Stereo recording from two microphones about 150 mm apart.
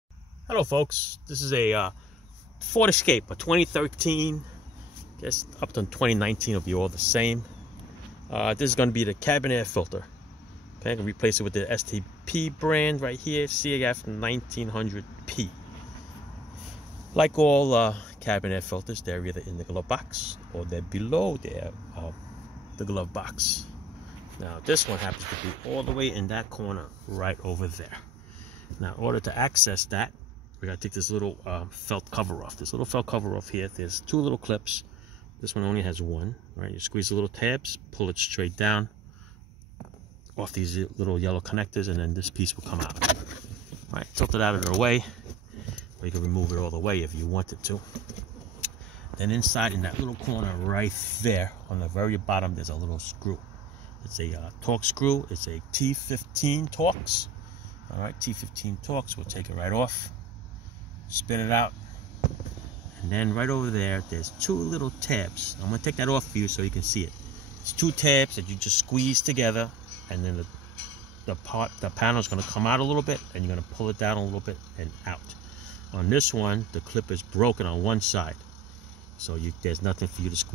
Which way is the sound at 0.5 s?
25° right (ahead or behind).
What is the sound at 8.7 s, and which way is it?
Speech, 10° left (ahead or behind).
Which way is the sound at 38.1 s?
Centre (ahead or behind).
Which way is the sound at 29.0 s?
25° left (ahead or behind).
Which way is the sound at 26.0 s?
Centre (ahead or behind).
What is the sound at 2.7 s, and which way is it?
Speech, 10° left (ahead or behind).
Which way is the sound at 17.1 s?
Centre (ahead or behind).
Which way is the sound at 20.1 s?
5° right (ahead or behind).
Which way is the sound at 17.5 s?
10° left (ahead or behind).